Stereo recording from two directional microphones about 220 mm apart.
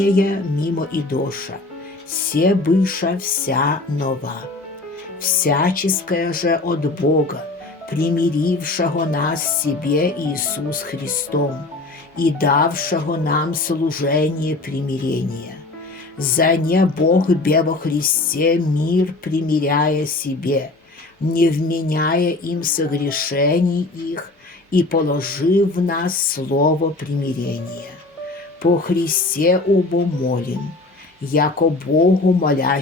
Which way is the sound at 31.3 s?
40° left (ahead or behind).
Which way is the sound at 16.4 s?
40° left (ahead or behind).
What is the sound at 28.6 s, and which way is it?
Speech, 40° left (ahead or behind).